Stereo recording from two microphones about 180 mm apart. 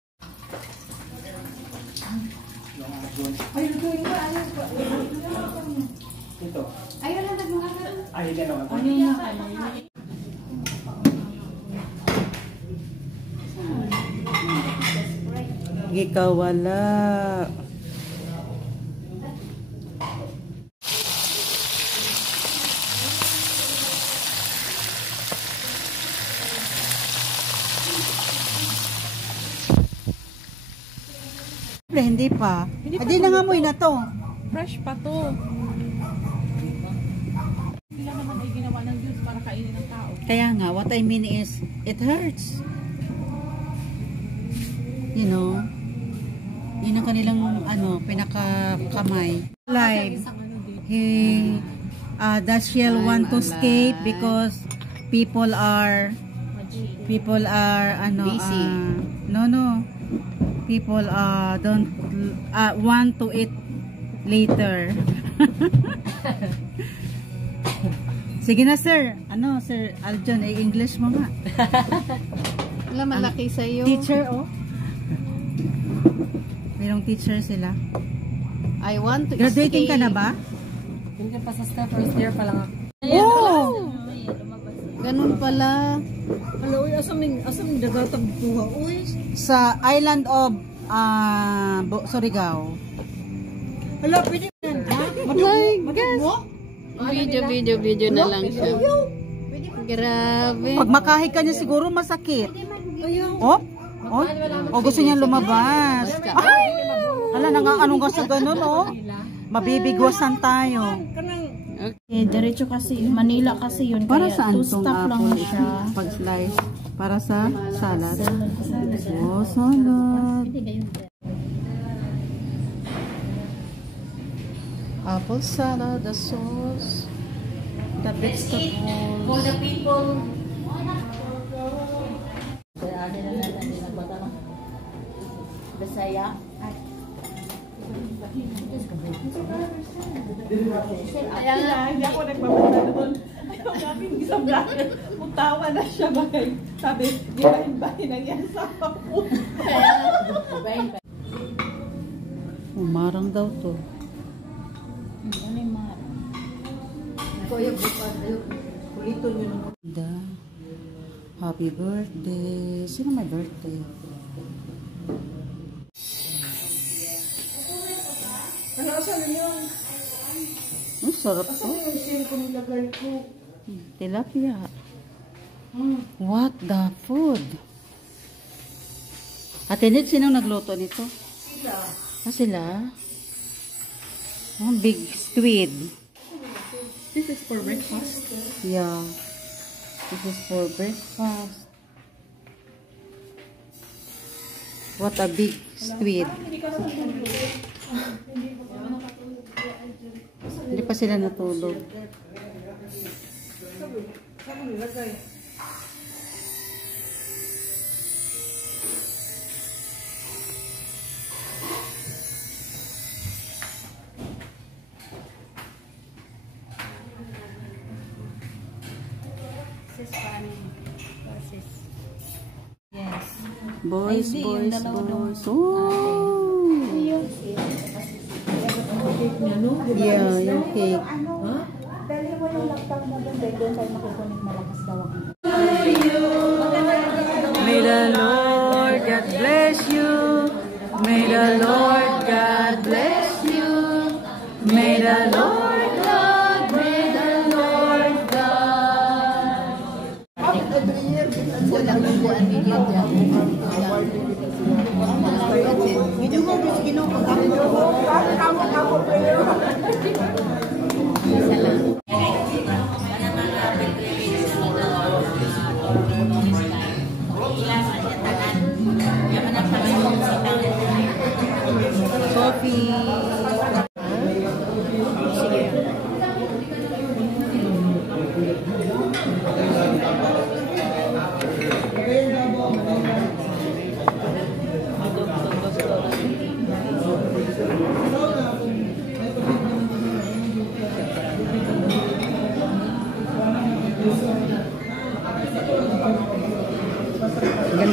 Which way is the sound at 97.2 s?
5° left (ahead or behind).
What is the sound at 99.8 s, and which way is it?
Music, 10° left (ahead or behind).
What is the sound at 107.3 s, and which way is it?
A woman's voice, 10° right (ahead or behind).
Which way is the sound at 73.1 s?
Centre (ahead or behind).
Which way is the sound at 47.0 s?
35° right (ahead or behind).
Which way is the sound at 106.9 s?
15° left (ahead or behind).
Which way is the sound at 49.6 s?
15° right (ahead or behind).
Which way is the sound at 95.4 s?
20° left (ahead or behind).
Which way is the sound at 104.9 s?
10° right (ahead or behind).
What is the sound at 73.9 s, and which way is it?
A woman's voice, 10° right (ahead or behind).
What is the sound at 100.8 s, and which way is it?
A woman's voice, 10° right (ahead or behind).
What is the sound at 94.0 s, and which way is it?
Speech, 75° left (ahead or behind).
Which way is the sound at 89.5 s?
20° right (ahead or behind).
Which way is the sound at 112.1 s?
25° left (ahead or behind).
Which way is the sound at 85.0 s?
10° left (ahead or behind).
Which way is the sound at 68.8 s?
15° right (ahead or behind).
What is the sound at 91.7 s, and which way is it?
Speech, 20° right (ahead or behind).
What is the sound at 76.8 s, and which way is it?
A woman's voice, 15° right (ahead or behind).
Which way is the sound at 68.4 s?
10° right (ahead or behind).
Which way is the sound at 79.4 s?
10° right (ahead or behind).